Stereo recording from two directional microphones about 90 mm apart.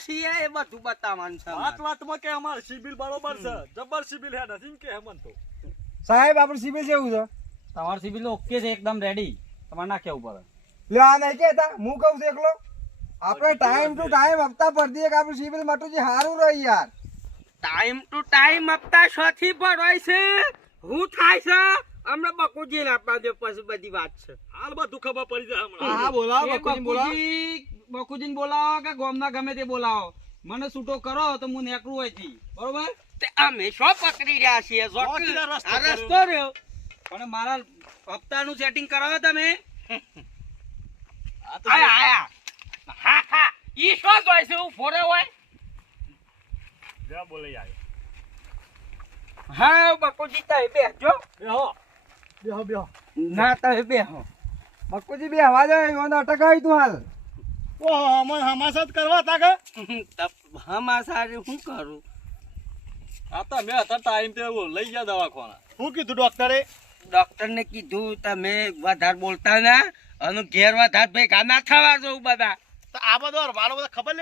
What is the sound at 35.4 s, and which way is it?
Speech, 25° right (ahead or behind).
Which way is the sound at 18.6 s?
30° right (ahead or behind).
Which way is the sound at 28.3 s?
5° left (ahead or behind).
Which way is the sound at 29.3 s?
5° left (ahead or behind).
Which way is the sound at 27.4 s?
30° left (ahead or behind).